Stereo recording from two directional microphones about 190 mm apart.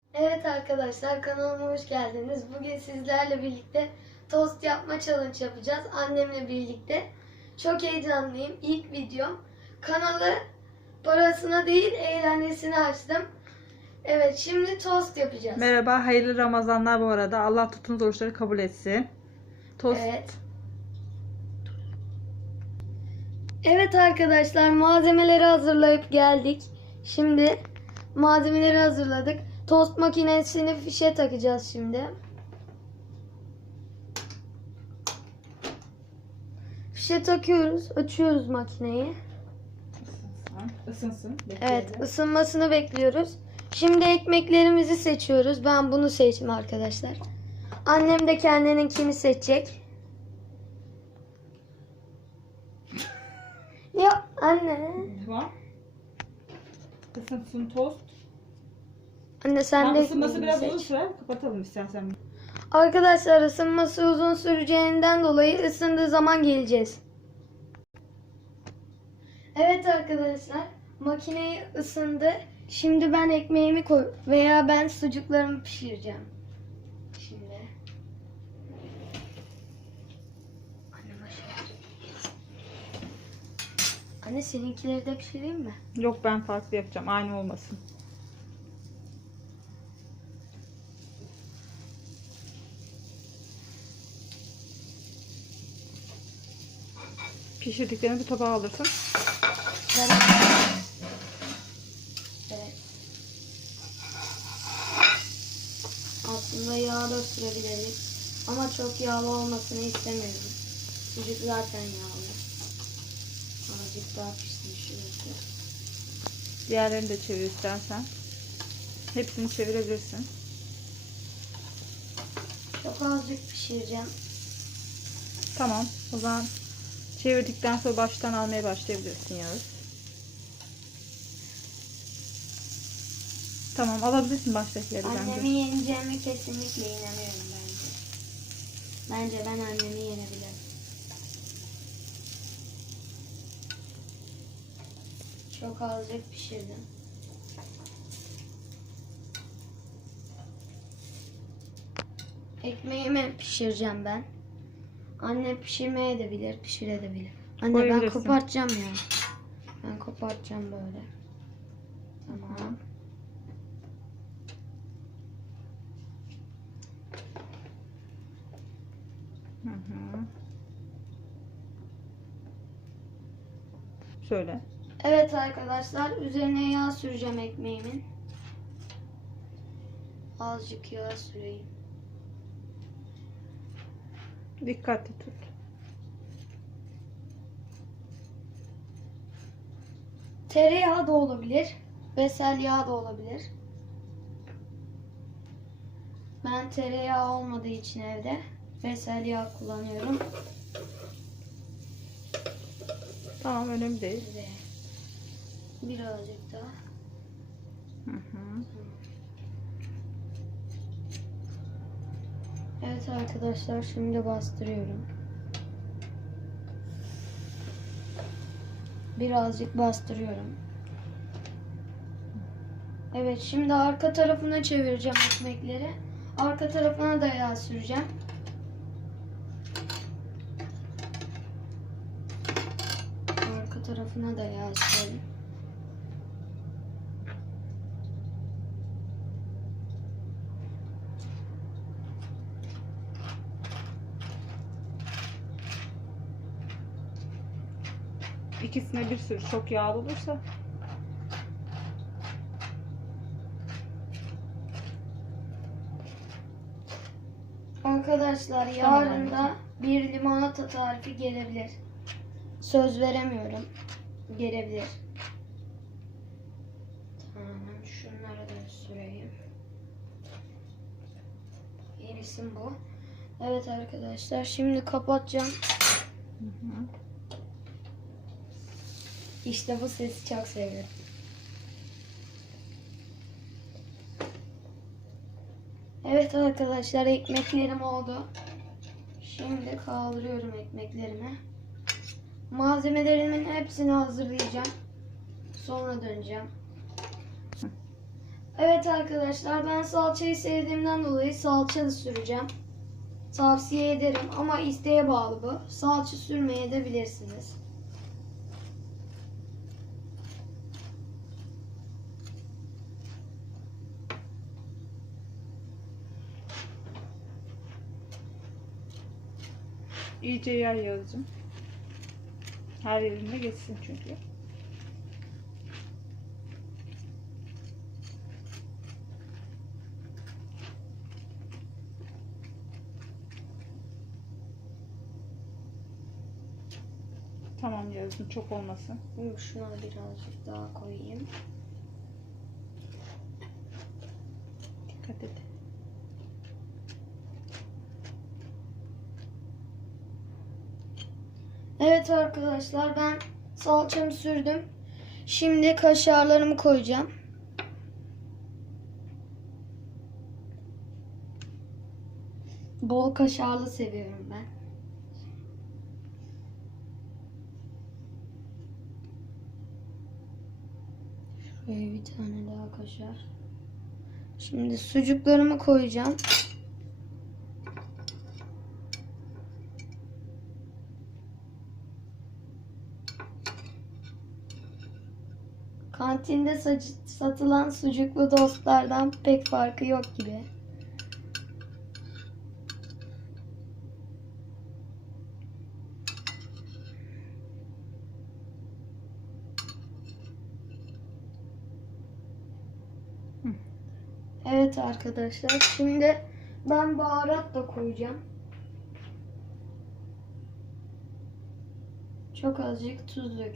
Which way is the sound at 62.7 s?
10° left (ahead or behind).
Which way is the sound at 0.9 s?
25° right (ahead or behind).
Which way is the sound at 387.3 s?
25° right (ahead or behind).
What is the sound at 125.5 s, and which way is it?
Speech, 15° left (ahead or behind).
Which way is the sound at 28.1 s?
20° left (ahead or behind).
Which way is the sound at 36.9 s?
10° left (ahead or behind).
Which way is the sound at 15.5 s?
15° left (ahead or behind).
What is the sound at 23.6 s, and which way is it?
Female singing, 45° left (ahead or behind).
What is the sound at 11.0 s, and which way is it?
A woman's voice, 25° right (ahead or behind).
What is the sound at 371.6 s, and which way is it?
Speech, 20° right (ahead or behind).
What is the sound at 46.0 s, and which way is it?
A woman's voice, 20° left (ahead or behind).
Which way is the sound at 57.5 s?
30° right (ahead or behind).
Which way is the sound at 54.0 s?
20° right (ahead or behind).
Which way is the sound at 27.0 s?
15° left (ahead or behind).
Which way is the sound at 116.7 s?
10° left (ahead or behind).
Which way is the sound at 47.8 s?
15° left (ahead or behind).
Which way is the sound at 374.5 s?
20° right (ahead or behind).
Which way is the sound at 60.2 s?
30° right (ahead or behind).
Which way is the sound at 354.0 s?
35° right (ahead or behind).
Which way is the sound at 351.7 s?
30° right (ahead or behind).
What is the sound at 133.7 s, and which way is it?
Speech, 10° left (ahead or behind).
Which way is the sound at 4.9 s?
25° right (ahead or behind).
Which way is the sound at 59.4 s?
5° left (ahead or behind).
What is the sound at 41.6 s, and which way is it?
A woman's voice, 5° left (ahead or behind).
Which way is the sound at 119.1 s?
10° left (ahead or behind).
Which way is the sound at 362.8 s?
30° right (ahead or behind).